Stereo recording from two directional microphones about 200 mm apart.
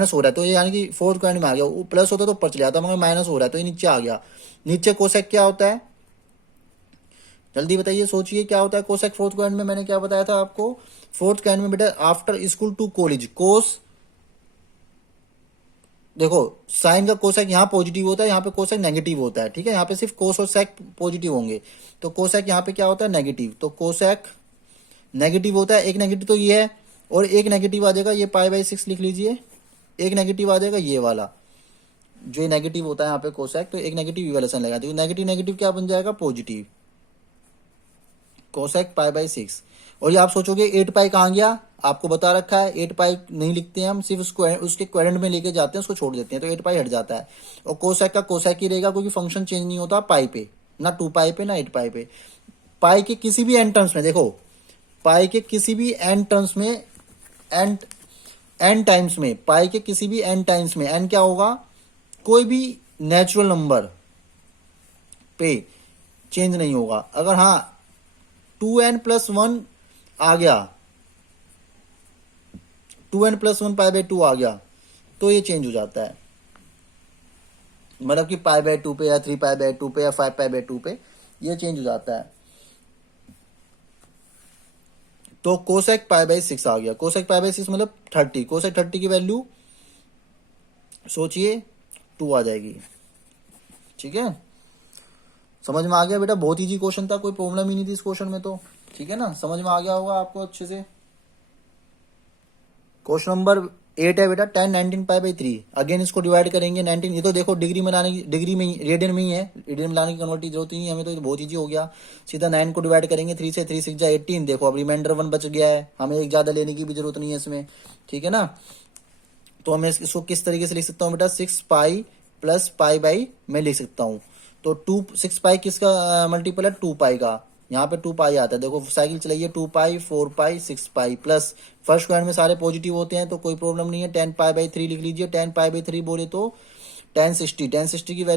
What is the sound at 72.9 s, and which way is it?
Speech, 35° right (ahead or behind).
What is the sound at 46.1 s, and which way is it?
Speech, 35° right (ahead or behind).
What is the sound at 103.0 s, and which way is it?
Speech, 15° right (ahead or behind).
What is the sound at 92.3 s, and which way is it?
Speech, 35° right (ahead or behind).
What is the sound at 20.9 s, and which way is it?
Speech, 25° right (ahead or behind).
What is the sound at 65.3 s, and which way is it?
Speech, 35° right (ahead or behind).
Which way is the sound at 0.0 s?
45° right (ahead or behind).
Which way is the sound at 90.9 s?
35° right (ahead or behind).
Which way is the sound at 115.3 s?
30° right (ahead or behind).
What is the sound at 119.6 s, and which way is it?
Speech, 35° right (ahead or behind).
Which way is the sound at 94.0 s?
30° right (ahead or behind).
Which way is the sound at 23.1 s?
35° right (ahead or behind).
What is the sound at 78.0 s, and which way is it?
Speech, 30° right (ahead or behind).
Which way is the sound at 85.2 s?
35° right (ahead or behind).